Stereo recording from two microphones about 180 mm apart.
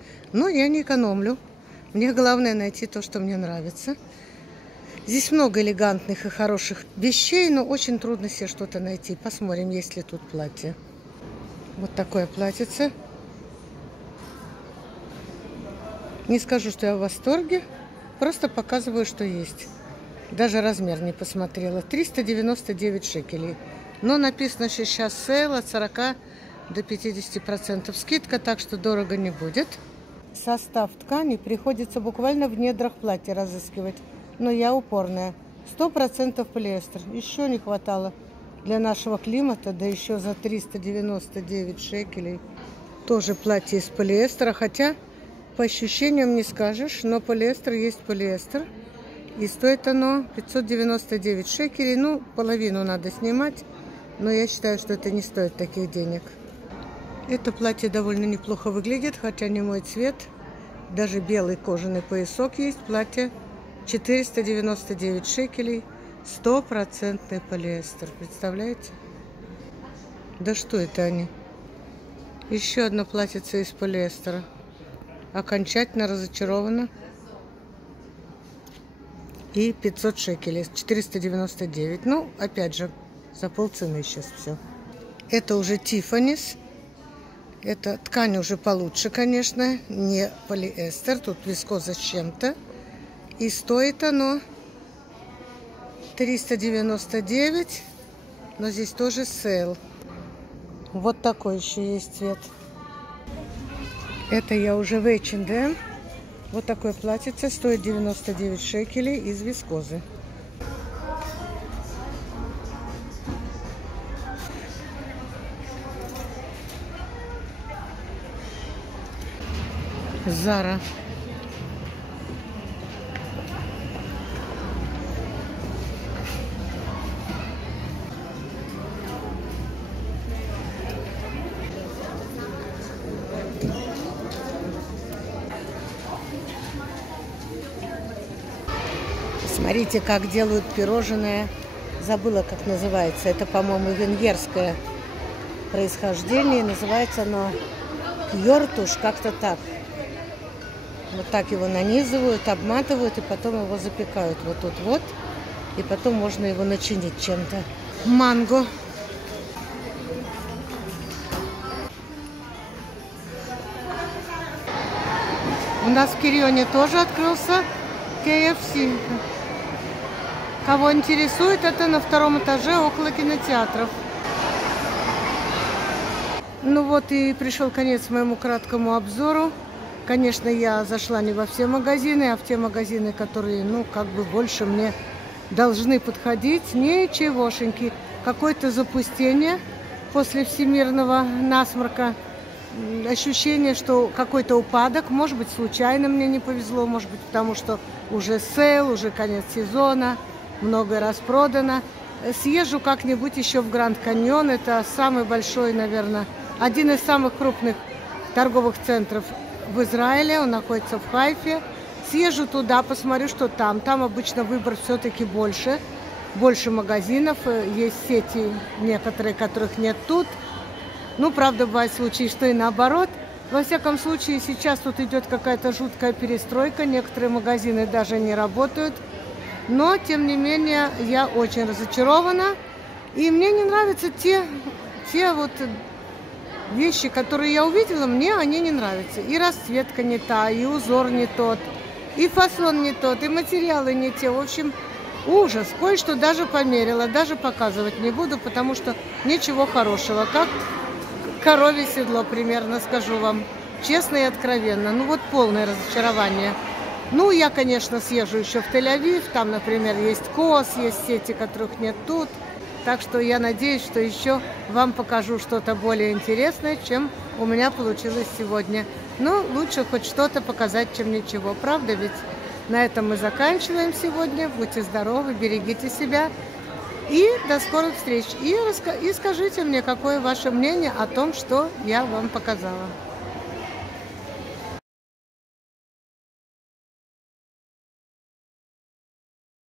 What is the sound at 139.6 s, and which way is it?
Speech, centre (ahead or behind).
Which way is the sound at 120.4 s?
5° left (ahead or behind).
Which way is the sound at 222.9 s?
5° right (ahead or behind).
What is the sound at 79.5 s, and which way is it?
Speech, centre (ahead or behind).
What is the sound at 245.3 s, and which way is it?
Speech, 5° left (ahead or behind).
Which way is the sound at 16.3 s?
Centre (ahead or behind).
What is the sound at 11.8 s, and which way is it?
Speech, centre (ahead or behind).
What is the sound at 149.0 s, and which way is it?
Speech, centre (ahead or behind).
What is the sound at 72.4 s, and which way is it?
Speech, centre (ahead or behind).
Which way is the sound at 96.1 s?
Centre (ahead or behind).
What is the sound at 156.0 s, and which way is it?
Speech, centre (ahead or behind).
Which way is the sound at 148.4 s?
15° left (ahead or behind).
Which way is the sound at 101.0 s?
Centre (ahead or behind).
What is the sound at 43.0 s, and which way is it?
Speech, 5° right (ahead or behind).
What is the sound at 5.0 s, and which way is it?
Speech, centre (ahead or behind).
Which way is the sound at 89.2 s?
Centre (ahead or behind).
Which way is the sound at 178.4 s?
Centre (ahead or behind).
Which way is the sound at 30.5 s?
10° left (ahead or behind).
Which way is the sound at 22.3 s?
5° right (ahead or behind).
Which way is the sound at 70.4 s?
5° left (ahead or behind).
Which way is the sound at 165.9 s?
5° left (ahead or behind).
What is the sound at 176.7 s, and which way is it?
Speech, centre (ahead or behind).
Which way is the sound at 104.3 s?
5° left (ahead or behind).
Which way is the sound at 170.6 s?
Centre (ahead or behind).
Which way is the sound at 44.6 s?
10° right (ahead or behind).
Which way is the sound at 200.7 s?
Centre (ahead or behind).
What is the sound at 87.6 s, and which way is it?
Speech, centre (ahead or behind).